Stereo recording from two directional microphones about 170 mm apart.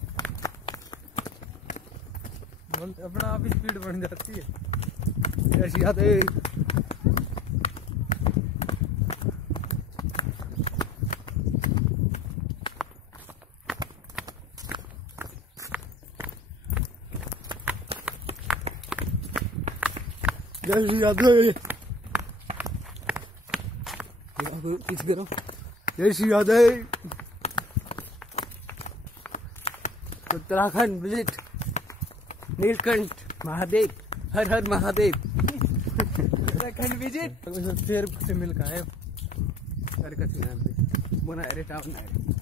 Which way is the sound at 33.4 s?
15° left (ahead or behind).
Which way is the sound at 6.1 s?
35° left (ahead or behind).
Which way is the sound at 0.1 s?
20° left (ahead or behind).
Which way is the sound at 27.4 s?
40° left (ahead or behind).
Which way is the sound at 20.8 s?
30° right (ahead or behind).